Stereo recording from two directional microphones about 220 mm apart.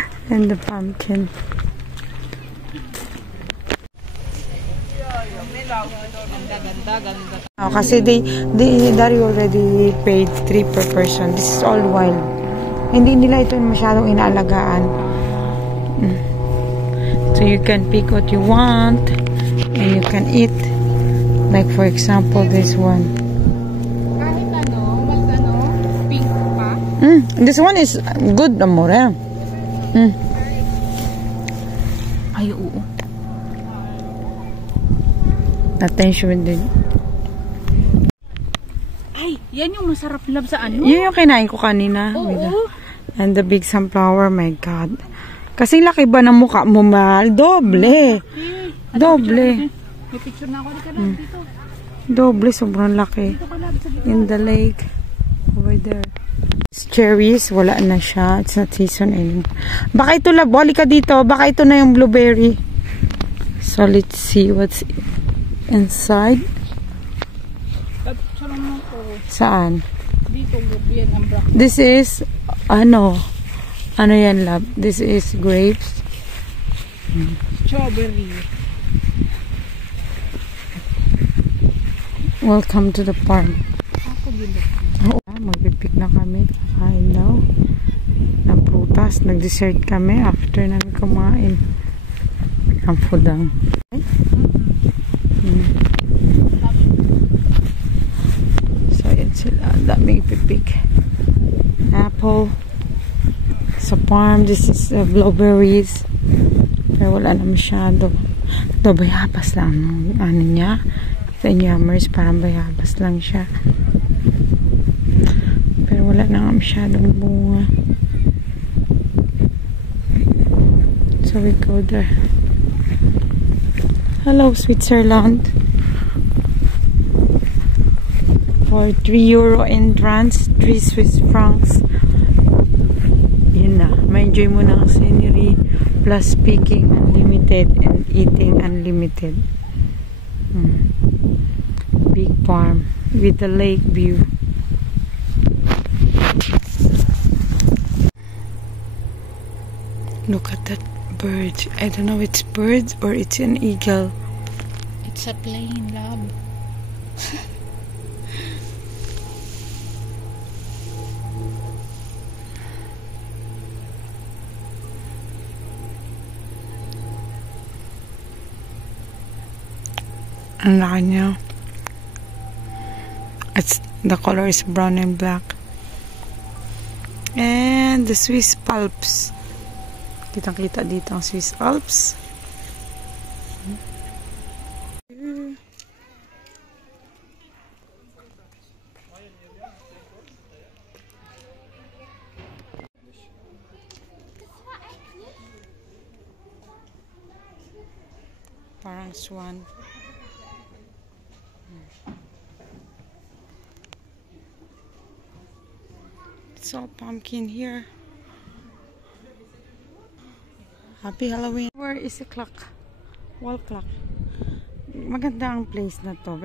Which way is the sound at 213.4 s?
25° left (ahead or behind).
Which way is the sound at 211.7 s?
10° left (ahead or behind).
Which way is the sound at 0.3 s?
10° left (ahead or behind).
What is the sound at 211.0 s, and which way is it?
Speech, 20° left (ahead or behind).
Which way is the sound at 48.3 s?
20° left (ahead or behind).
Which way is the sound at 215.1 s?
10° left (ahead or behind).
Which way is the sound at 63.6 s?
5° left (ahead or behind).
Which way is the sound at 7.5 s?
5° left (ahead or behind).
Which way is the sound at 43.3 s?
20° left (ahead or behind).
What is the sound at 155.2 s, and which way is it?
Speech, 40° left (ahead or behind).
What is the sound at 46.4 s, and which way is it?
A woman's voice, 20° left (ahead or behind).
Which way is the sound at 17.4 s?
10° left (ahead or behind).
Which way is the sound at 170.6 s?
5° right (ahead or behind).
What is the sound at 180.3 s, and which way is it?
Speech, 15° right (ahead or behind).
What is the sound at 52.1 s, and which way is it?
Speech, 10° left (ahead or behind).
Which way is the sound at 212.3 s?
10° left (ahead or behind).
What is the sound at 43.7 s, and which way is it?
A woman's voice, 10° left (ahead or behind).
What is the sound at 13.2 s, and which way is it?
Speech, 10° left (ahead or behind).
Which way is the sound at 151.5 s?
Centre (ahead or behind).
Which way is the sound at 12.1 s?
15° right (ahead or behind).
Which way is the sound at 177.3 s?
5° right (ahead or behind).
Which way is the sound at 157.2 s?
45° left (ahead or behind).